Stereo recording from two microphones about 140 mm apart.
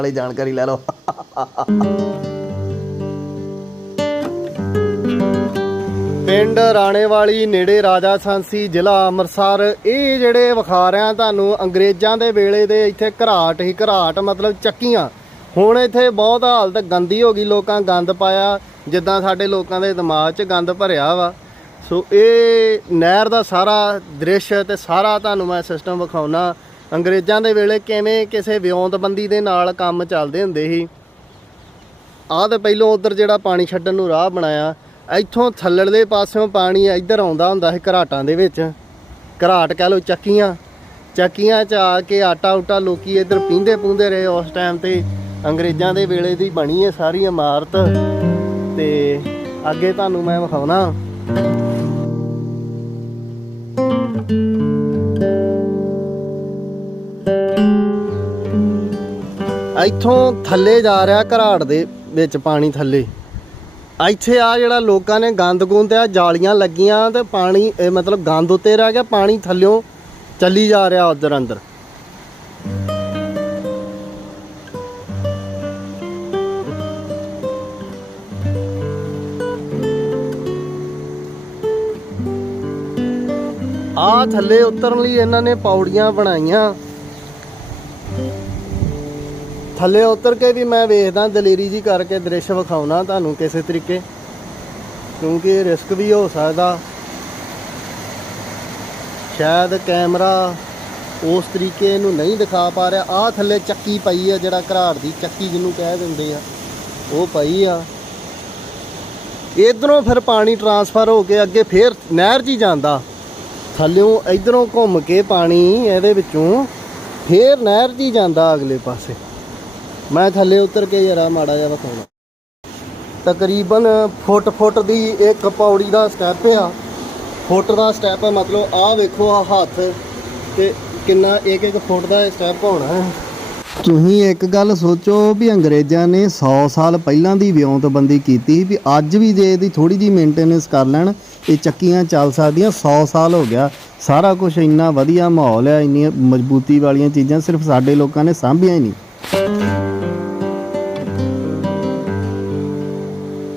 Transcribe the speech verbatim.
ਵਾਲੀ ਜਾਣਕਾਰੀ ਲੈ ਲਓ। ਪਿੰਡ ਰਾਣੇਵਾਲੀ ਨੇੜੇ ਰਾਜਾ ਸਾਂਸੀ ਜ਼ਿਲ੍ਹਾ ਅੰਮ੍ਰਿਤਸਰ। ਇਹ ਜਿਹੜੇ ਵਿਖਾ ਰਿਹਾ ਤੁਹਾਨੂੰ ਅੰਗਰੇਜ਼ਾਂ ਦੇ ਵੇਲੇ ਦੇ ਇੱਥੇ ਘਰਾਟ ਹੀ ਘਰਾਟ ਮਤਲਬ ਚੱਕੀਆਂ। ਹੁਣ ਇੱਥੇ ਬਹੁਤ ਹਾਲਤ ਗੰਦੀ ਹੋ ਗਈ, ਲੋਕਾਂ ਗੰਦ ਪਾਇਆ ਜਿੱਦਾਂ ਸਾਡੇ ਲੋਕਾਂ ਦੇ ਦਿਮਾਗ 'ਚ ਗੰਦ ਭਰਿਆ ਵਾ। ਸੋ ਇਹ ਨਹਿਰ ਦਾ ਸਾਰਾ ਦ੍ਰਿਸ਼ ਤੇ ਸਾਰਾ ਤੁਹਾਨੂੰ ਮੈਂ ਸਿਸਟਮ ਵਿਖਾਉਣਾ। ਅੰਗਰੇਜ਼ਾਂ ਦੇ ਵੇਲੇ ਕਿਵੇਂ ਕਿਸੇ ਵਿਉਂਤਬੰਦੀ ਦੇ ਨਾਲ ਕੰਮ ਚੱਲਦੇ ਹੁੰਦੇ ਸੀ। ਆਹ ਤਾਂ ਪਹਿਲੋਂ ਉੱਧਰ ਜਿਹੜਾ ਪਾਣੀ ਛੱਡਣ ਨੂੰ ਰਾਹ ਬਣਾਇਆ, ਇੱਥੋਂ ਥੱਲੜਲੇ ਪਾਸਿਓਂ ਪਾਣੀ ਇੱਧਰ ਆਉਂਦਾ ਹੁੰਦਾ ਸੀ ਘਰਾਟਾਂ ਦੇ ਵਿੱਚ। ਘਰਾਟ ਕਹਿ ਲਓ ਚੱਕੀਆਂ। ਚੱਕੀਆਂ 'ਚ ਆ ਕੇ ਆਟਾ ਉਟਾ ਲੋਕੀ ਇੱਧਰ ਪੀਂਦੇ ਪੂੰਦੇ ਰਹੇ ਉਸ ਟਾਈਮ 'ਤੇ। ਅੰਗਰੇਜ਼ਾਂ ਦੇ ਵੇਲੇ ਦੀ ਬਣੀ ਹੈ ਸਾਰੀ ਇਮਾਰਤ। ਤੇ ਅੱਗੇ ਤੁਹਾਨੂੰ ਮੈਂ ਵਿਖਾਉਣਾ। ਇੱਥੋਂ ਥੱਲੇ ਜਾ ਰਿਹਾ ਘਰਾਟ ਦੇ ਵਿੱਚ ਪਾਣੀ ਥੱਲੇ। ਇੱਥੇ ਆ ਜਿਹੜਾ ਲੋਕਾਂ ਨੇ ਗੰਦ ਗੁੰਦ ਆ ਜਾਲੀਆਂ ਲੱਗੀਆਂ ਤੇ ਪਾਣੀ ਮਤਲਬ ਗੰਦ ਉੱਤੇ ਰਹਿ ਗਿਆ, ਪਾਣੀ ਥੱਲਿਓਂ ਚੱਲੀ ਜਾ ਰਿਹਾ ਉੱਧਰ ਅੰਦਰ। ਆ ਥੱਲੇ ਉਤਰਨ ਲਈ ਇਹਨਾਂ ਨੇ ਪੌੜੀਆਂ ਬਣਾਈਆਂ। ਥੱਲੇ ਉਤਰ ਕੇ ਵੀ ਮੈਂ ਵੇਖਦਾ ਦਲੇਰੀ ਜੀ ਕਰਕੇ ਦ੍ਰਿਸ਼ ਵਿਖਾਉਣਾ ਤੁਹਾਨੂੰ ਕਿਸੇ ਤਰੀਕੇ, ਕਿਉਂਕਿ ਰਿਸਕ ਵੀ ਹੋ ਸਕਦਾ। ਸ਼ਾਇਦ ਕੈਮਰਾ ਉਸ ਤਰੀਕੇ ਇਹਨੂੰ ਨਹੀਂ ਦਿਖਾ ਪਾ ਰਿਹਾ। ਆਹ ਥੱਲੇ ਚੱਕੀ ਪਈ ਆ, ਜਿਹੜਾ ਘਰਾਟ ਦੀ ਚੱਕੀ ਜਿਹਨੂੰ ਕਹਿ ਦਿੰਦੇ ਆ, ਉਹ ਪਈ ਆ। ਇੱਧਰੋਂ ਫਿਰ ਪਾਣੀ ਟਰਾਂਸਫਰ ਹੋ ਕੇ ਅੱਗੇ ਫਿਰ ਨਹਿਰ 'ਚ ਹੀ ਜਾਂਦਾ। ਥੱਲਿਓਂ ਇੱਧਰੋਂ ਘੁੰਮ ਕੇ ਪਾਣੀ ਇਹਦੇ ਵਿੱਚੋਂ ਫਿਰ ਨਹਿਰ 'ਚ ਹੀ ਜਾਂਦਾ ਅਗਲੇ ਪਾਸੇ। ਮੈਂ ਥੱਲੇ ਉਤਰ ਕੇ ਜਰਾ ਮਾੜਾ ਜਿਹਾ ਵਿਖਾਉਣਾ। ਤਕਰੀਬਨ ਫੁੱਟ ਫੁੱਟ ਦੀ ਇੱਕ ਪੌੜੀ ਦਾ ਸਟੈਪ ਆ। ਫੁੱਟ ਦਾ ਸਟੈਪ ਮਤਲਬ ਆਹ ਵੇਖੋ, ਆਹ ਹੱਥ ਤੇ ਕਿੰਨਾ ਇੱਕ ਇੱਕ ਫੁੱਟ ਦਾ ਸਟੈਪ ਹੋਣਾ। ਤੁਸੀਂ ਇੱਕ ਗੱਲ ਸੋਚੋ ਵੀ ਅੰਗਰੇਜ਼ਾਂ ਨੇ ਸੌ ਸਾਲ ਪਹਿਲਾਂ ਦੀ ਵਿਉਂਤਬੰਦੀ ਕੀਤੀ ਵੀ ਅੱਜ ਵੀ ਜੇ ਇਹਦੀ ਥੋੜ੍ਹੀ ਜਿਹੀ ਮੇਨਟੇਨੈਂਸ ਕਰ ਲੈਣ ਇਹ ਚੱਕੀਆਂ ਚੱਲ ਸਕਦੀਆਂ। ਸੌ ਸਾਲ ਹੋ ਗਿਆ, ਸਾਰਾ ਕੁਛ ਇੰਨਾ ਵਧੀਆ ਮਾਹੌਲ ਹੈ, ਇੰਨੀਆਂ ਮਜ਼ਬੂਤੀ ਵਾਲੀਆਂ ਚੀਜ਼ਾਂ ਸਿਰਫ ਸਾਡੇ ਲੋਕਾਂ ਨੇ ਸਾਂਭੀਆਂ ਹੀ ਨਹੀਂ।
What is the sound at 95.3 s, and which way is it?
Speech, 15° left (ahead or behind).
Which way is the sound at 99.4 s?
10° left (ahead or behind).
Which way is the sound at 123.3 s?
25° left (ahead or behind).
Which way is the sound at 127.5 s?
40° left (ahead or behind).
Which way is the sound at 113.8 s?
35° left (ahead or behind).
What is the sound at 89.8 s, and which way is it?
Speech, 20° left (ahead or behind).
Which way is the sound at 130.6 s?
85° left.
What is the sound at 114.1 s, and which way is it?
Speech, 20° left (ahead or behind).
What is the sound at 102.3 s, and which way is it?
Speech, 35° left (ahead or behind).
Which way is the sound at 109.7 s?
10° left (ahead or behind).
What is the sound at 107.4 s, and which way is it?
Speech, 35° left (ahead or behind).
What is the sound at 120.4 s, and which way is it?
Speech, 40° left (ahead or behind).